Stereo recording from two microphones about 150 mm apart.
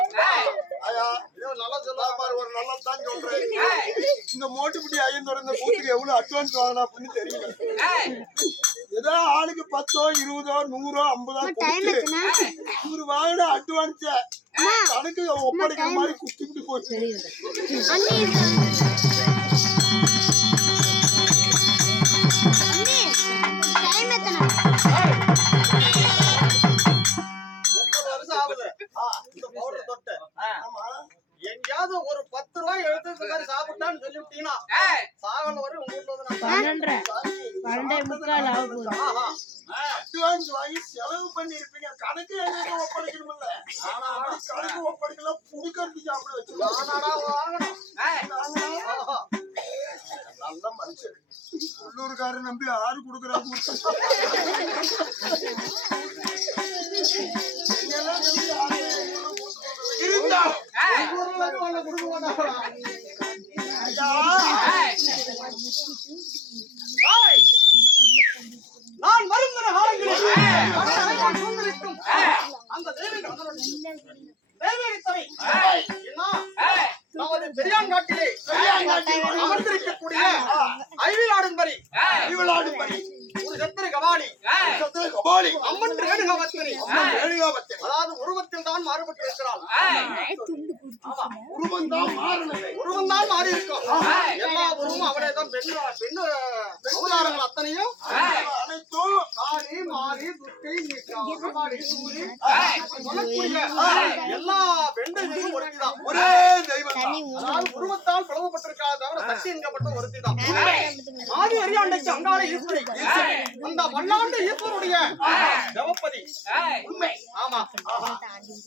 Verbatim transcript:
ஐயா நல்லா சொல்லலாம் பாரு, ஒரு நல்லா தான் சொல்றேன். இந்த மோட்டுப்பிடி ஐயந்தோட இந்த பூத்துக்கு எவ்வளவு அட்வான்ஸ் வாங்கலாம் அப்படின்னு தெரியல. ஏதோ ஆளுக்கு பத்தோ இருபதோ நூறோ ஐம்பதோ நூறு வாங்கின அட்வான்ஸ் கணக்கு ஒப்படைக்கிற மாதிரி குத்திட்டு போச்சு. எங்கயாவது ஒரு பத்து ரூபாய் எழுத்து மாதிரி சாப்பிட்டான்னு சொல்லிவிட்டீங்கன்னா சாகல வரை வாங்கி செலவு பண்ணி இருப்பீங்க. கணக்கு எங்க ஒப்படைக்கணும்ல, கணக்கு ஒப்படைக்கலாம் புடுக்கறதுக்கு சாப்பிட வச்சு நல்ல மனுஷன். உள்ளூர்காரன் நம்பி ஆறு கொடுக்குறாங்க. நான் வருகிற காலங்களில் அந்த நமது பெரியான்காட்டிலே அமர்ந்திருக்கக்கூடிய ஐவிலாடும்பரி ஐவிலாடும்பரி ஒரு சத்திர கபாலி கபாலி அம்மன் ரேணுகாவத்தனி அதாவது உருவத்தில் தான் மாறுபட்டு இருக்கிறாள். உருவம் தான் மாறணும், உருவம் தான் மாறி இருக்கும். எல்லா உருவமும் அவளே தான். பெண் பெண்ணு அவதாரங்கள் அத்தனையும் அனைத்தும் காளி மாறி துர்க்கை கபாலி சூரி சொல்லக்கூடிய எல்லா பெண்களும் ஒருத்திதான், ஒரே தெய்வம். அதாவது உருவத்தால் பிளவுபட்டிருக்காத தவிர சக்தி என்கப்பட்ட ஒருத்திதான். ஆதி அரியாண்டைக்கு அங்காள ஈஸ்வரி, அந்த பல்லாண்டு ஈஸ்வருடைய ஜவப்பதி உண்மை. ஆமா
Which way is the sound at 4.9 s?
Centre (ahead or behind).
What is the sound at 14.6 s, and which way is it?
A child's voice, 10° left (ahead or behind).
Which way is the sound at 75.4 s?
20° left (ahead or behind).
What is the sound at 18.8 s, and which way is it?
Music, 5° left (ahead or behind).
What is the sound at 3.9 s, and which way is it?
Speech, 55° right (ahead or behind).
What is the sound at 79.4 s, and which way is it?
Chatter, centre (ahead or behind).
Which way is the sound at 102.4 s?
5° left (ahead or behind).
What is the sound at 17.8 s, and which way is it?
A child's voice, 10° right (ahead or behind).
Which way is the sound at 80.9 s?
Centre (ahead or behind).